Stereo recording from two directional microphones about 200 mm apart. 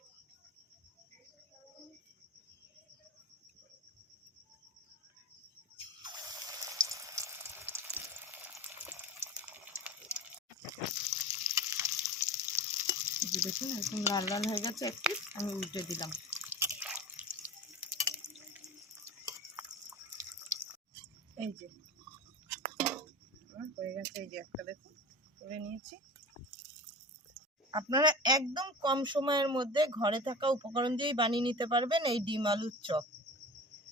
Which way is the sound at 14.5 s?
20° left (ahead or behind).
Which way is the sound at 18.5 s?
10° right (ahead or behind).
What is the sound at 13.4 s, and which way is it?
Sizzle, 15° right (ahead or behind).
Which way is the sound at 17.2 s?
5° right (ahead or behind).